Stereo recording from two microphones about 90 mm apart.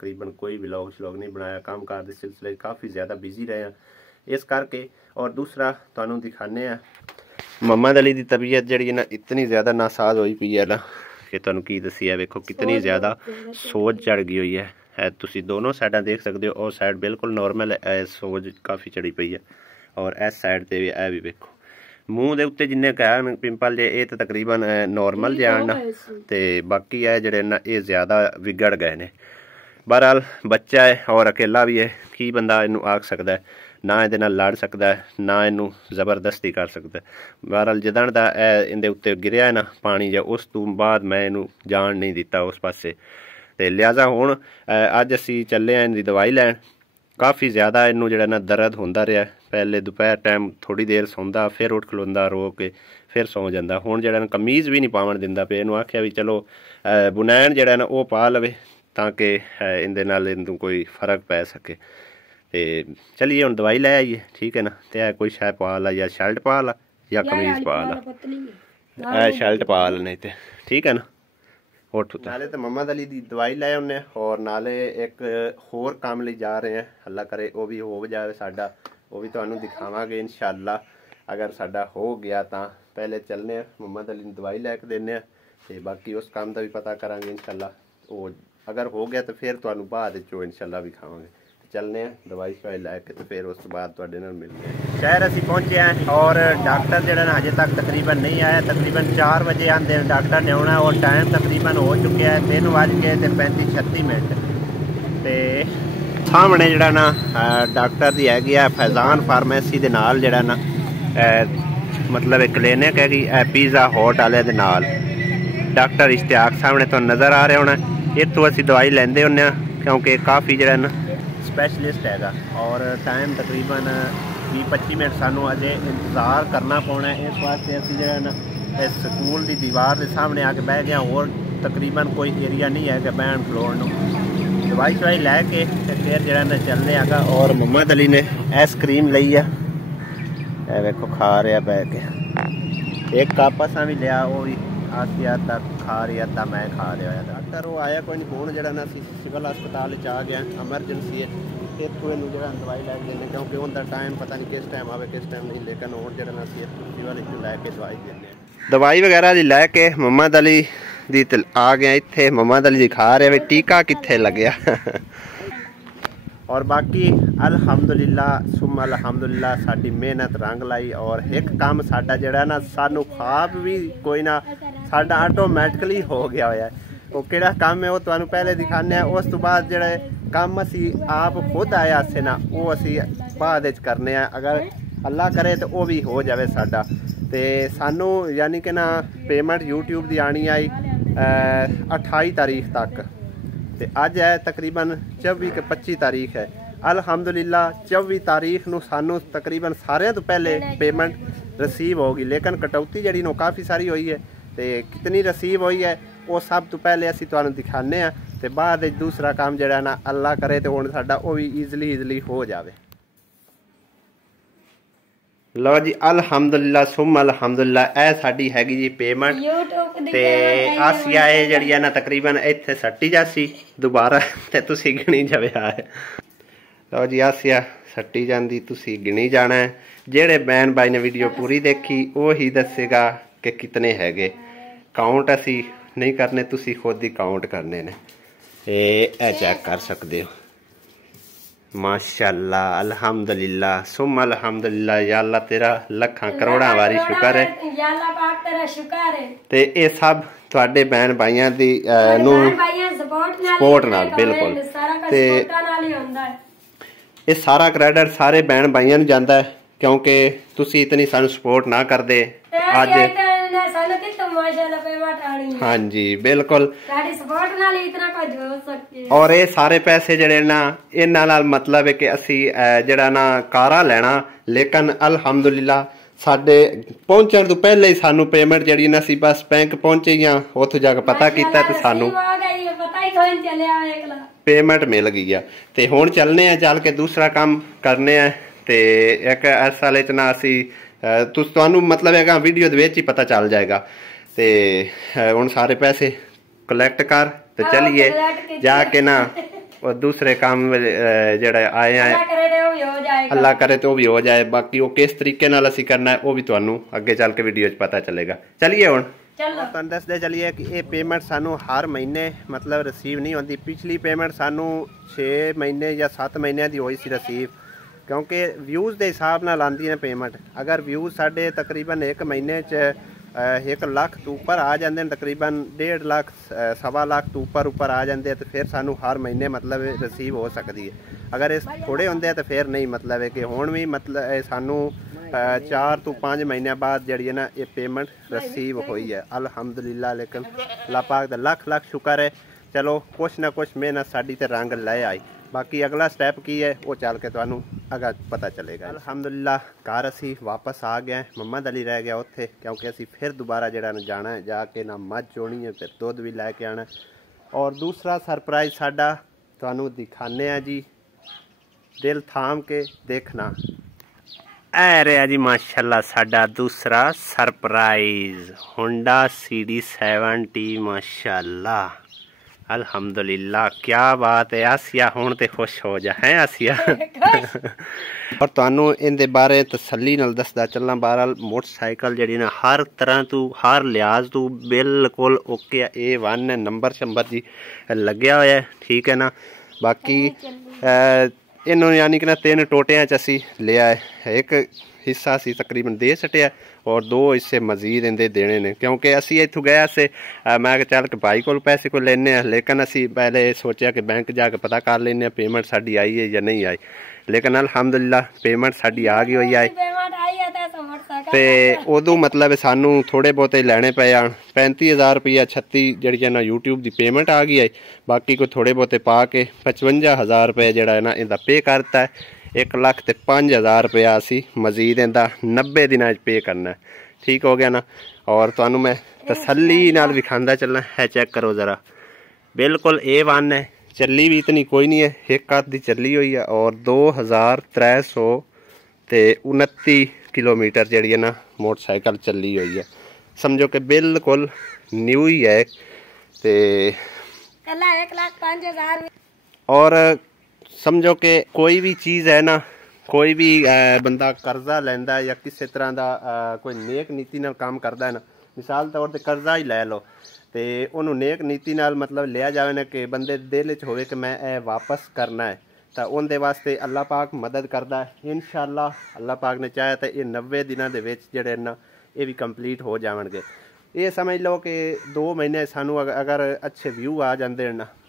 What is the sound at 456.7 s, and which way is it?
Speech, 40° left (ahead or behind).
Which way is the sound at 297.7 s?
25° left (ahead or behind).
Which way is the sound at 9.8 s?
35° left (ahead or behind).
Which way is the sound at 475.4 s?
15° left (ahead or behind).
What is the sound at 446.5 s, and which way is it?
Speech, 40° left (ahead or behind).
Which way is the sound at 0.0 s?
30° left (ahead or behind).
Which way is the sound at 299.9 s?
20° left (ahead or behind).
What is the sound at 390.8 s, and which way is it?
A man's voice, 25° left (ahead or behind).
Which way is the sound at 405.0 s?
70° left (ahead or behind).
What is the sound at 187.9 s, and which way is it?
Speech, 40° left (ahead or behind).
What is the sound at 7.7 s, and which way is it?
Speech, 15° left (ahead or behind).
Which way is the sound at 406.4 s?
25° left (ahead or behind).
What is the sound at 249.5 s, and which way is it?
A man's voice, 15° left (ahead or behind).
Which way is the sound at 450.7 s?
65° left (ahead or behind).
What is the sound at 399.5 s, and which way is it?
A man's voice, 25° left (ahead or behind).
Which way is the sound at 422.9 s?
45° left (ahead or behind).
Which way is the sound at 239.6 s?
90° left.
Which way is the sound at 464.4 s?
40° left (ahead or behind).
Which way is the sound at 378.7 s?
60° left (ahead or behind).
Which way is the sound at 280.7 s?
65° left (ahead or behind).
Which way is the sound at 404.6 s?
45° left (ahead or behind).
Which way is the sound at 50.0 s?
30° left (ahead or behind).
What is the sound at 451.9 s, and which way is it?
A man's voice, 30° left (ahead or behind).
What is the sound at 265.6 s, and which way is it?
Speech, 55° left (ahead or behind).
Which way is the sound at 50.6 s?
45° left (ahead or behind).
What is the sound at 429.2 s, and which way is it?
Speech, 20° left (ahead or behind).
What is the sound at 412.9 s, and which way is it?
Speech, 70° left (ahead or behind).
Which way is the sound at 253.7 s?
25° left (ahead or behind).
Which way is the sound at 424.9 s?
45° left (ahead or behind).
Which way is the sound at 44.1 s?
75° left (ahead or behind).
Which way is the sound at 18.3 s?
20° left (ahead or behind).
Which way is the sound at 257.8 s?
30° left (ahead or behind).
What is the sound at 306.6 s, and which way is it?
Speech, 35° left (ahead or behind).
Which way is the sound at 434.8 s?
40° left (ahead or behind).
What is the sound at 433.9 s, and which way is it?
Speech, 60° left (ahead or behind).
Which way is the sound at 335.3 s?
25° left (ahead or behind).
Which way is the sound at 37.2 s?
45° left (ahead or behind).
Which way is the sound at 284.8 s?
50° left (ahead or behind).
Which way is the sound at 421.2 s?
25° left (ahead or behind).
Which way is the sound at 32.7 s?
35° left (ahead or behind).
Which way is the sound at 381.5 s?
40° left (ahead or behind).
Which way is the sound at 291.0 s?
50° left (ahead or behind).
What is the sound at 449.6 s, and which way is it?
Speech, 35° left (ahead or behind).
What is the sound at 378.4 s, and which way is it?
Speech, 40° left (ahead or behind).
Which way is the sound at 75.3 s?
15° left (ahead or behind).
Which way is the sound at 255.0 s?
45° left (ahead or behind).